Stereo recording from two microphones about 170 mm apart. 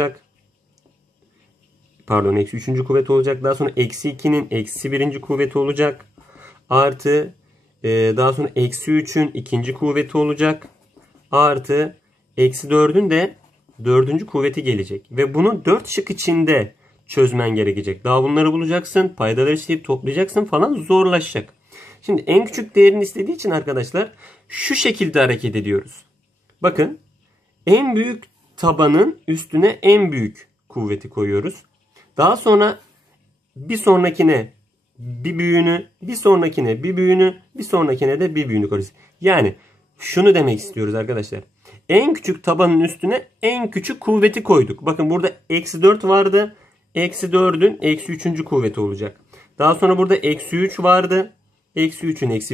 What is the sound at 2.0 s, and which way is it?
Speech, 15° right (ahead or behind).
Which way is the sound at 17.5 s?
10° right (ahead or behind).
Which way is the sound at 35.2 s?
15° right (ahead or behind).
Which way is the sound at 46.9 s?
10° right (ahead or behind).